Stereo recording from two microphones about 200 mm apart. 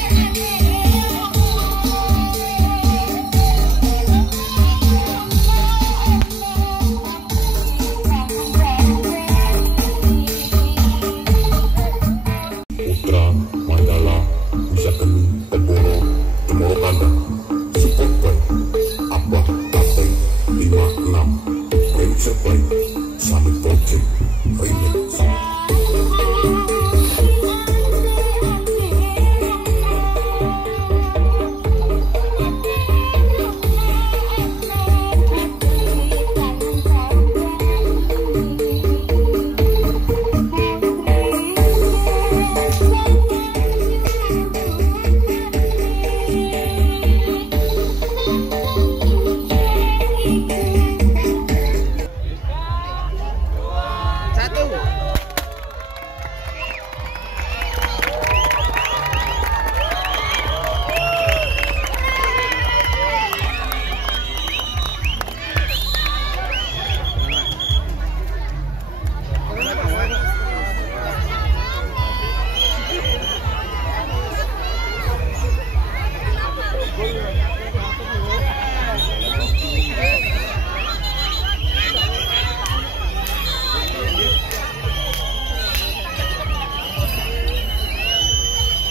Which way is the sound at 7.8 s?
10° right (ahead or behind).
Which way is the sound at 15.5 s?
25° right (ahead or behind).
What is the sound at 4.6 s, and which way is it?
Music, 20° right (ahead or behind).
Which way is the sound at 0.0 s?
45° right (ahead or behind).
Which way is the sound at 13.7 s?
30° right (ahead or behind).